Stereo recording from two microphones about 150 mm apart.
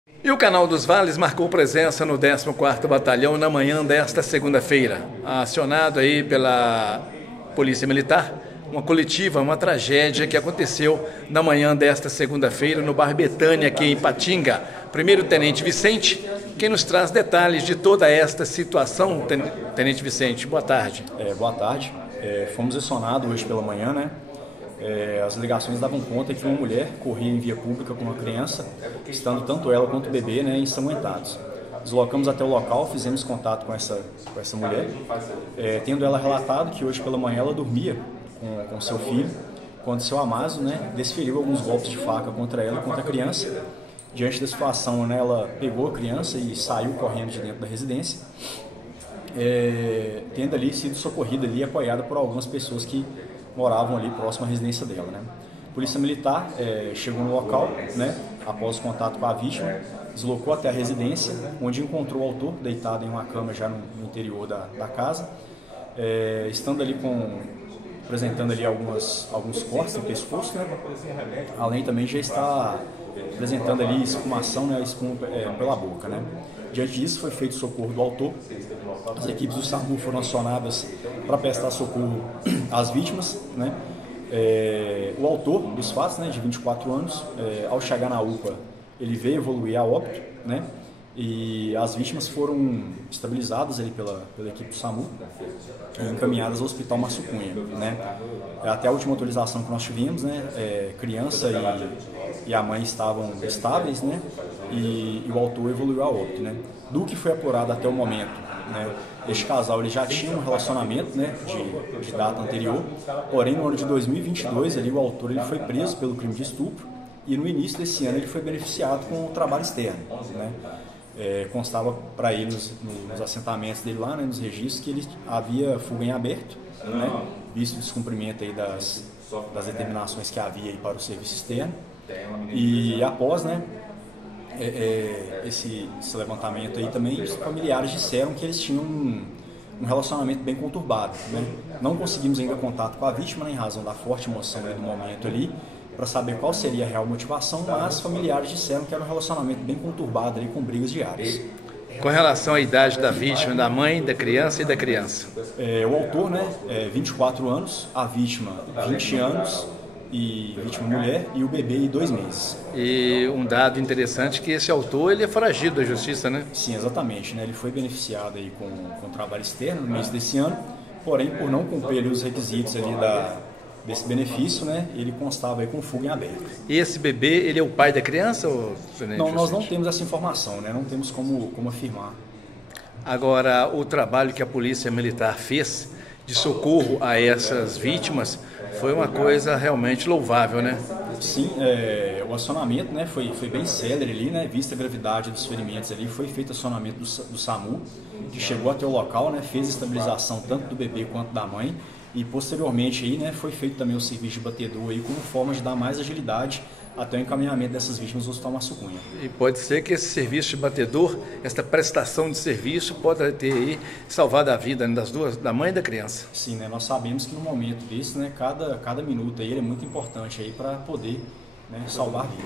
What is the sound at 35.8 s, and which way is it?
A man's voice, 10° right (ahead or behind).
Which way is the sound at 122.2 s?
10° right (ahead or behind).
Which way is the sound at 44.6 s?
10° right (ahead or behind).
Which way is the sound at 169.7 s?
10° right (ahead or behind).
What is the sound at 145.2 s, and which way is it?
A man's voice, 10° right (ahead or behind).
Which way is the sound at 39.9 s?
Centre (ahead or behind).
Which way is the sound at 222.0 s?
Centre (ahead or behind).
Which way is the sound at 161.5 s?
45° right (ahead or behind).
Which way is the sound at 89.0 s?
5° right (ahead or behind).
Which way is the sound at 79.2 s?
5° right (ahead or behind).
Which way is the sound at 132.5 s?
5° right (ahead or behind).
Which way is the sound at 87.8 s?
10° right (ahead or behind).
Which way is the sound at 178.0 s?
5° right (ahead or behind).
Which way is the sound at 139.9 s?
10° right (ahead or behind).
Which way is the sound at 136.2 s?
5° right (ahead or behind).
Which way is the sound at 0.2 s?
5° right (ahead or behind).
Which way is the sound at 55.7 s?
5° right (ahead or behind).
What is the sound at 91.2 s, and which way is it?
Speech, 5° right (ahead or behind).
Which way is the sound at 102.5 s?
10° right (ahead or behind).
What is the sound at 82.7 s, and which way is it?
A man's voice, 10° right (ahead or behind).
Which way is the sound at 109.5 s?
10° right (ahead or behind).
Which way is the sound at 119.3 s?
15° right (ahead or behind).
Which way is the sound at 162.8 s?
5° right (ahead or behind).